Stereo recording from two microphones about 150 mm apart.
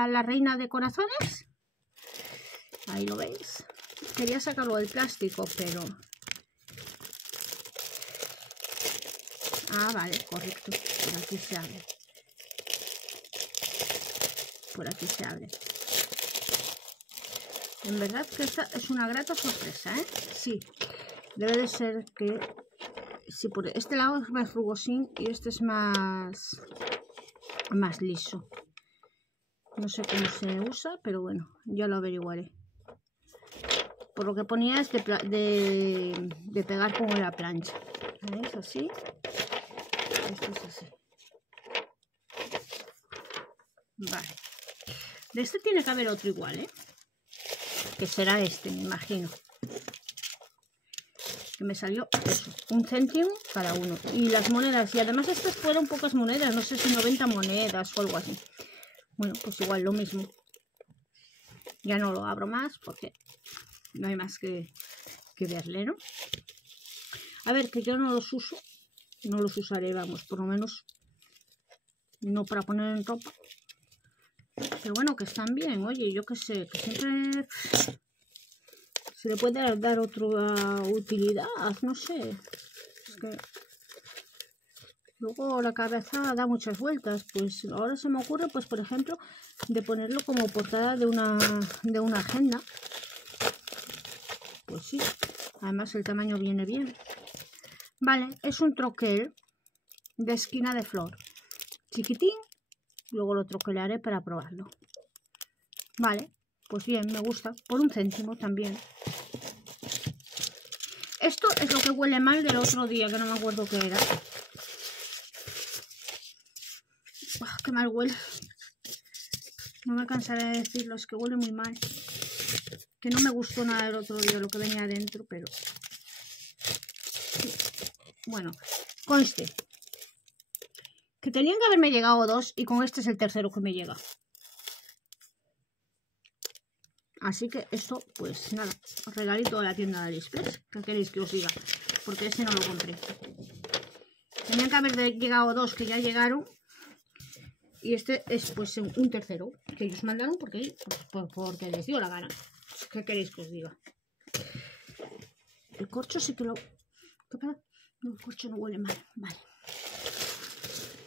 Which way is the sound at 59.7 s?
20° left (ahead or behind).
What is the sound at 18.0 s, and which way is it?
Speech, 15° left (ahead or behind).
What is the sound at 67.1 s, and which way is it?
Speech, 35° left (ahead or behind).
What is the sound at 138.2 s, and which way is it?
Speech, 20° left (ahead or behind).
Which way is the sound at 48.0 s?
20° left (ahead or behind).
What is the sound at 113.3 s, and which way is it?
Speech, 20° left (ahead or behind).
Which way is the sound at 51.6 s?
20° left (ahead or behind).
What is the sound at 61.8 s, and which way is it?
Speech, 15° left (ahead or behind).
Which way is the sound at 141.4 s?
35° left (ahead or behind).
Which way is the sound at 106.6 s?
20° left (ahead or behind).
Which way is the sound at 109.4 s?
45° right (ahead or behind).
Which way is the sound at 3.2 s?
25° left (ahead or behind).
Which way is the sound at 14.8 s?
20° left (ahead or behind).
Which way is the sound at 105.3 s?
15° left (ahead or behind).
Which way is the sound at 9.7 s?
25° left (ahead or behind).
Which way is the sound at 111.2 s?
25° left (ahead or behind).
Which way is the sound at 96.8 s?
50° left (ahead or behind).